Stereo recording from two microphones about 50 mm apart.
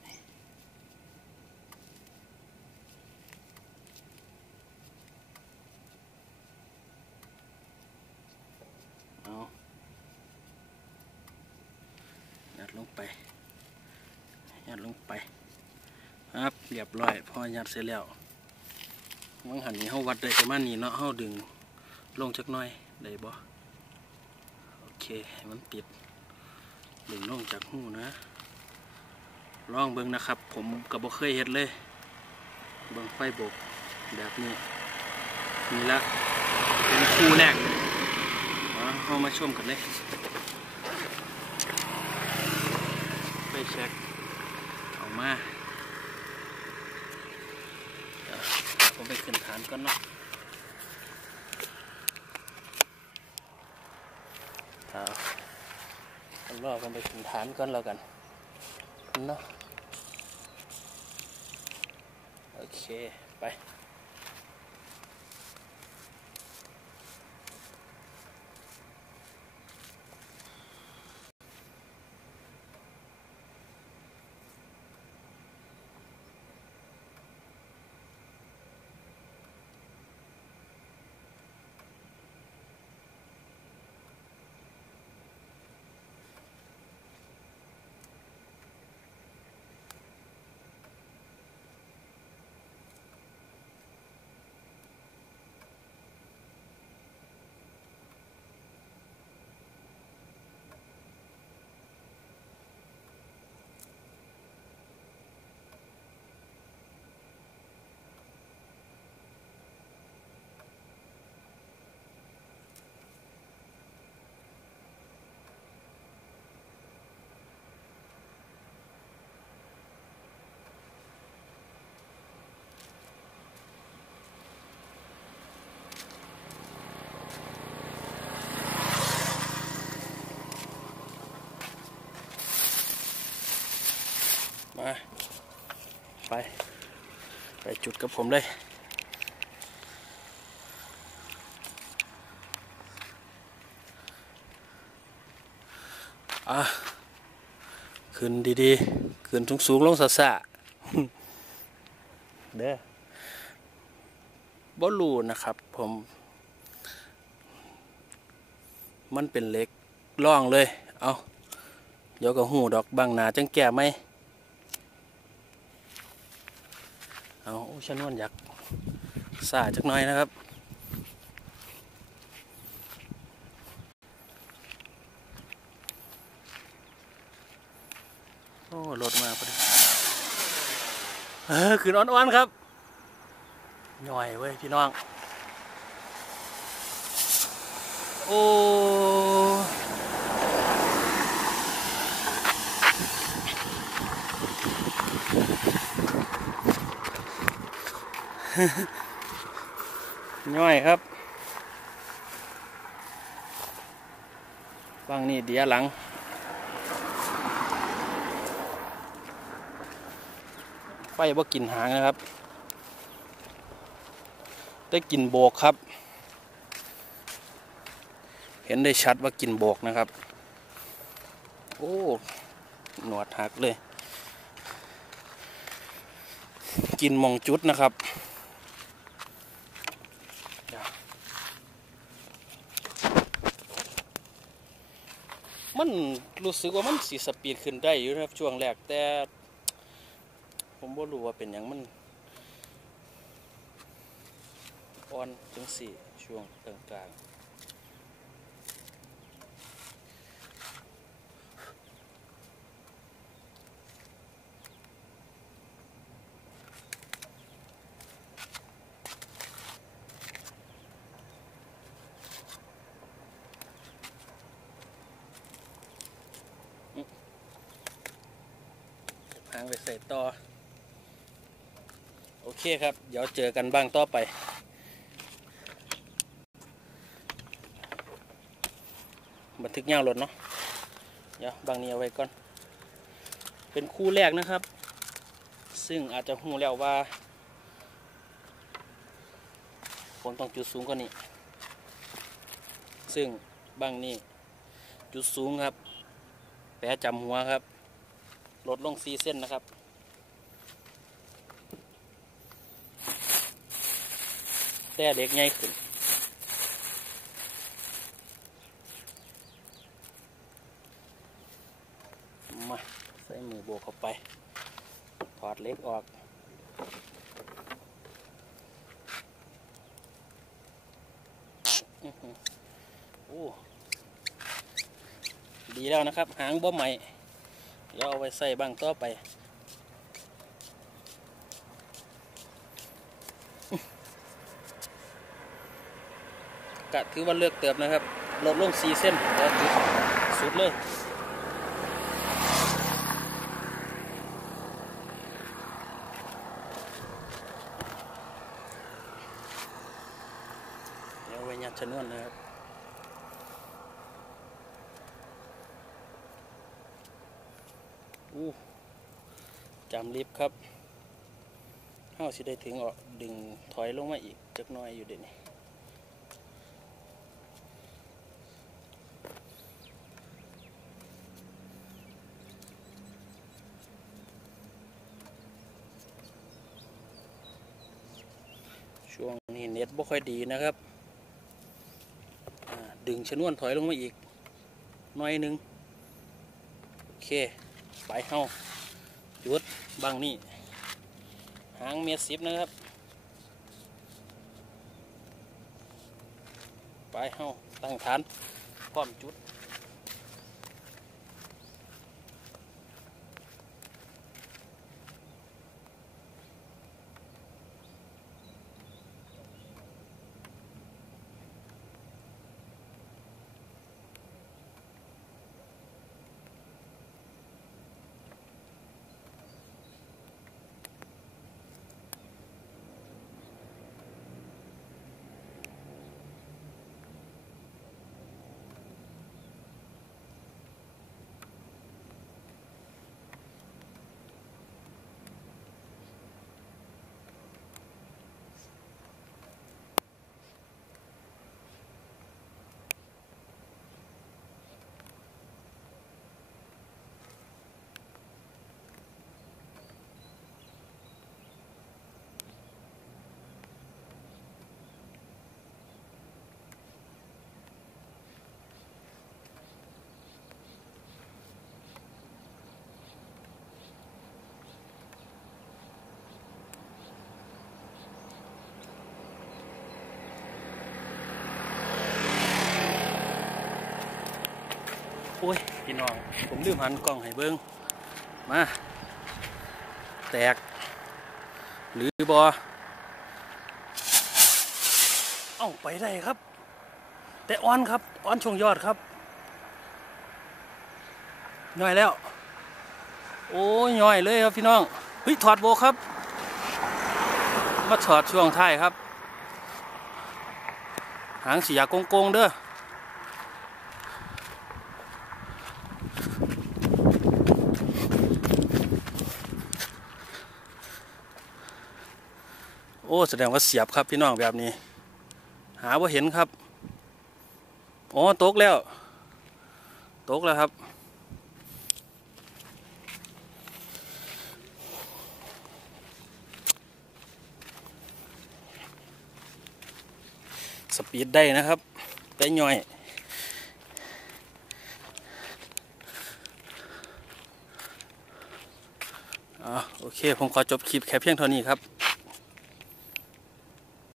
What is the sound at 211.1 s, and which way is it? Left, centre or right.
Speech, centre.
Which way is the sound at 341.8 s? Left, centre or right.
Right.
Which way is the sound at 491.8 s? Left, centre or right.
Centre.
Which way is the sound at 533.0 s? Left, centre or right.
Centre.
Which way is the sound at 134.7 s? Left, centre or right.
Centre.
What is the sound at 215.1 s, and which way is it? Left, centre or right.
Speech, centre.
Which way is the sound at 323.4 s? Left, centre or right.
Centre.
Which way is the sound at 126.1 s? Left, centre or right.
Right.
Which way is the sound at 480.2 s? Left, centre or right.
Centre.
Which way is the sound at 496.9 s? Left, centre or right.
Centre.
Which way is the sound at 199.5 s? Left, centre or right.
Centre.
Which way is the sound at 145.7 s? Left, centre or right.
Centre.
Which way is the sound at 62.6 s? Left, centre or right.
Centre.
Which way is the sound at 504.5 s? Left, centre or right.
Left.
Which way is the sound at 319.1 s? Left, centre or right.
Centre.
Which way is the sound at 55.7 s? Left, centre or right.
Centre.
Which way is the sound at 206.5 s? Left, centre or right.
Left.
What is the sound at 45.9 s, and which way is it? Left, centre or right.
Vehicle, centre.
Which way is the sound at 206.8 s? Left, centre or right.
Centre.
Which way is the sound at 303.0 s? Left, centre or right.
Left.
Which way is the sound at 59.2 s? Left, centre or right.
Centre.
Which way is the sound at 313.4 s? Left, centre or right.
Centre.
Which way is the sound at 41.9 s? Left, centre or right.
Left.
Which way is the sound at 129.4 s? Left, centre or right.
Centre.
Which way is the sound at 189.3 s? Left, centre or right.
Centre.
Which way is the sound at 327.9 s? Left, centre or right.
Centre.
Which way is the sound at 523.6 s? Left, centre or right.
Centre.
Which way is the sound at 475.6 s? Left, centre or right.
Centre.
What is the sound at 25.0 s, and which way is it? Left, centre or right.
Speech, centre.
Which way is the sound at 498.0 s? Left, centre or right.
Centre.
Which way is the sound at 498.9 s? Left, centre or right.
Left.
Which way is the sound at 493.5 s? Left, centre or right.
Centre.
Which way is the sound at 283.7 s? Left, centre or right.
Centre.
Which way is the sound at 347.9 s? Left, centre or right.
Left.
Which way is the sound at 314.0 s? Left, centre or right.
Centre.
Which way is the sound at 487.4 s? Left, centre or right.
Centre.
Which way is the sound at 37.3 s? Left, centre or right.
Centre.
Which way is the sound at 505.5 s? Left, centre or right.
Centre.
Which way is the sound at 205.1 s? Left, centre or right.
Right.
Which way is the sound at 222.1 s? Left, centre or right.
Centre.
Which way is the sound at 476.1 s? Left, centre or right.
Left.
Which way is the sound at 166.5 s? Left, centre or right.
Centre.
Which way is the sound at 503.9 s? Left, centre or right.
Centre.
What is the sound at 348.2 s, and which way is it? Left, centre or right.
Vehicle, left.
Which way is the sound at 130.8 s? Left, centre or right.
Left.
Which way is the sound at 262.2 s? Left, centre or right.
Centre.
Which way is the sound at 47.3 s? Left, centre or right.
Centre.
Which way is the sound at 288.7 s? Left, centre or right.
Right.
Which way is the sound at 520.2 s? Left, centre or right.
Centre.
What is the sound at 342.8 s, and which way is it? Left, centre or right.
Vehicle, left.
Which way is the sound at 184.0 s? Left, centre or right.
Centre.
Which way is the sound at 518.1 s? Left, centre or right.
Centre.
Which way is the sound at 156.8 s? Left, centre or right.
Centre.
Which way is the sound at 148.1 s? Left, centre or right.
Centre.